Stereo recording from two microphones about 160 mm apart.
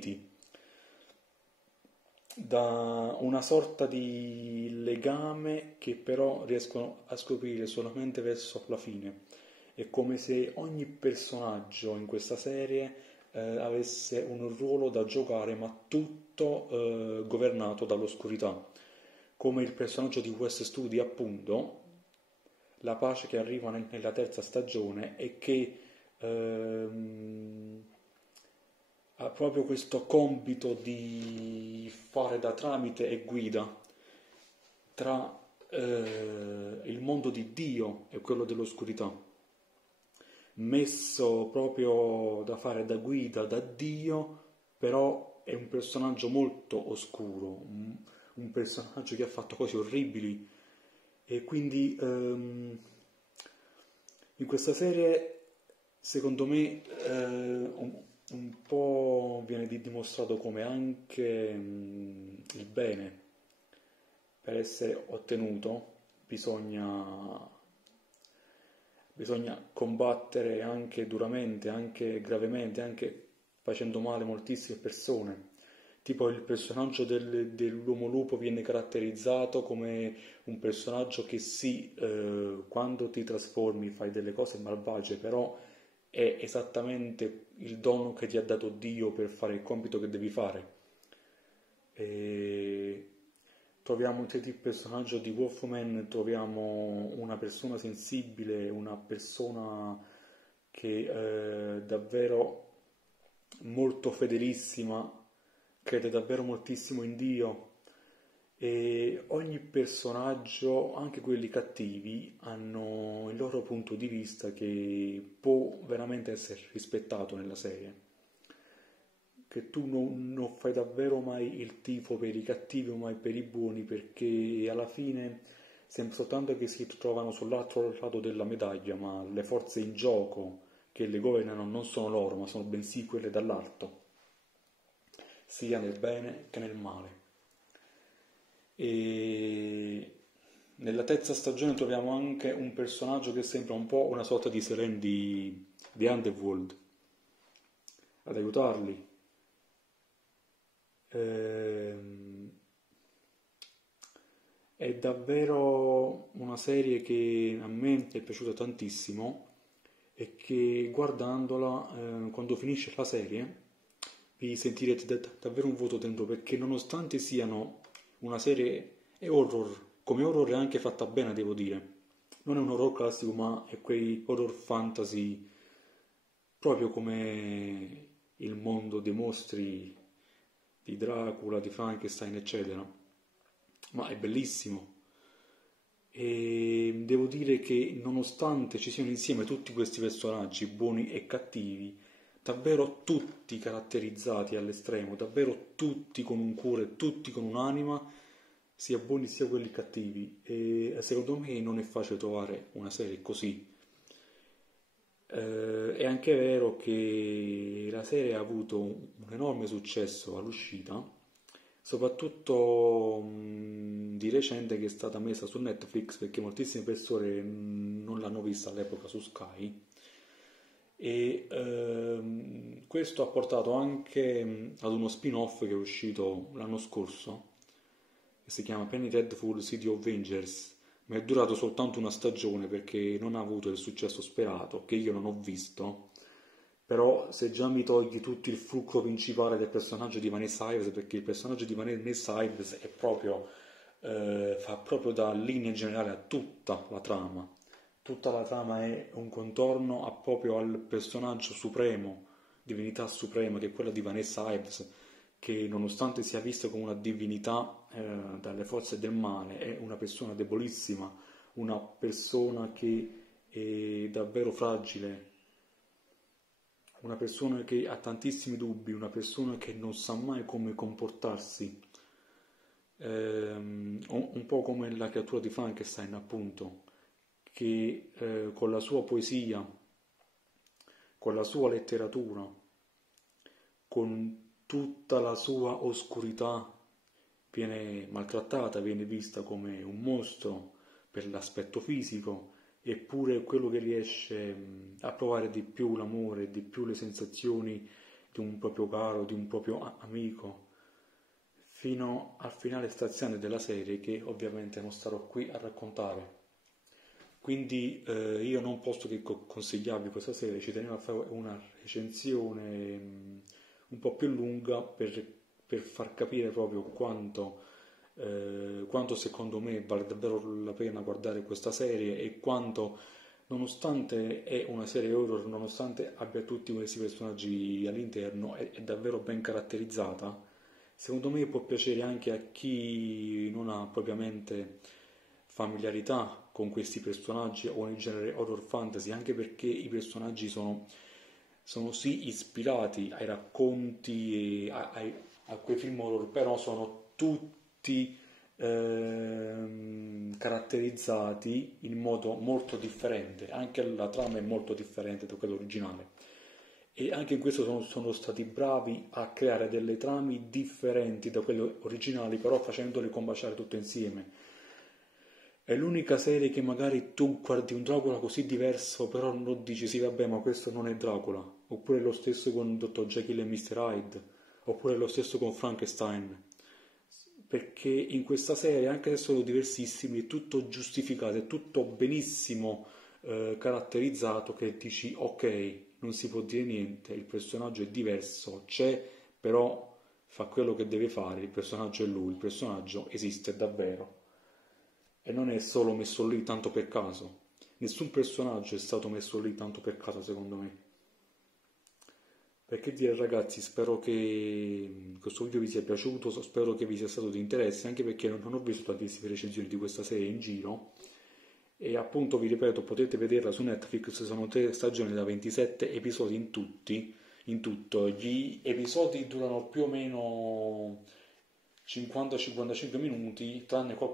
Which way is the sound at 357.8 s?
60° left (ahead or behind).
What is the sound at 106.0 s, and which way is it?
Speech, 10° left (ahead or behind).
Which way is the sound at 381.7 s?
15° left (ahead or behind).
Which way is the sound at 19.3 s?
10° left (ahead or behind).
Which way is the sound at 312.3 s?
15° left (ahead or behind).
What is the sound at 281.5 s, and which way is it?
Speech, 10° left (ahead or behind).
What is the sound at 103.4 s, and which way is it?
Speech, 10° left (ahead or behind).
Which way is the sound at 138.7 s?
35° left (ahead or behind).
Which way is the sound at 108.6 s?
15° left (ahead or behind).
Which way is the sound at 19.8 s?
5° left (ahead or behind).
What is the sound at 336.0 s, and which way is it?
Speech, 5° left (ahead or behind).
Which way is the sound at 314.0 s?
10° left (ahead or behind).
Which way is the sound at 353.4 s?
Centre (ahead or behind).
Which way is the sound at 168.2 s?
Centre (ahead or behind).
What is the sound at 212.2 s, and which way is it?
Speech, 5° left (ahead or behind).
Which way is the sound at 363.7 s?
15° left (ahead or behind).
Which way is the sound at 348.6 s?
10° left (ahead or behind).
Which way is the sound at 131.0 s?
10° left (ahead or behind).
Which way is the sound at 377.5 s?
10° left (ahead or behind).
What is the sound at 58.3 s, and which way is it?
Mantra, 10° left (ahead or behind).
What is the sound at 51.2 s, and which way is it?
Mantra, 15° left (ahead or behind).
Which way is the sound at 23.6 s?
10° left (ahead or behind).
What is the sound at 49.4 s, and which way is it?
Speech, 5° left (ahead or behind).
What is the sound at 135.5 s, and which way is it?
Speech, 5° left (ahead or behind).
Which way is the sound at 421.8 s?
Centre (ahead or behind).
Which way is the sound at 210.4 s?
10° left (ahead or behind).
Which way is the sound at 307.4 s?
5° left (ahead or behind).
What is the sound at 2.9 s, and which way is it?
Speech, 15° left (ahead or behind).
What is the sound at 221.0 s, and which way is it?
Speech, centre (ahead or behind).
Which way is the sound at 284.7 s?
20° left (ahead or behind).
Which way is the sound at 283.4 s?
15° left (ahead or behind).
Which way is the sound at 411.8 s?
10° left (ahead or behind).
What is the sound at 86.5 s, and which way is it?
Speech, centre (ahead or behind).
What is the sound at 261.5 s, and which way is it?
Speech, 15° left (ahead or behind).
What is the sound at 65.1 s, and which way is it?
Mantra, 15° left (ahead or behind).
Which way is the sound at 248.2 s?
20° left (ahead or behind).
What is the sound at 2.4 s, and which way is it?
Mantra, 15° left (ahead or behind).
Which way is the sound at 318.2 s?
10° left (ahead or behind).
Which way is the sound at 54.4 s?
15° left (ahead or behind).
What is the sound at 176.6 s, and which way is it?
A man's voice, 15° left (ahead or behind).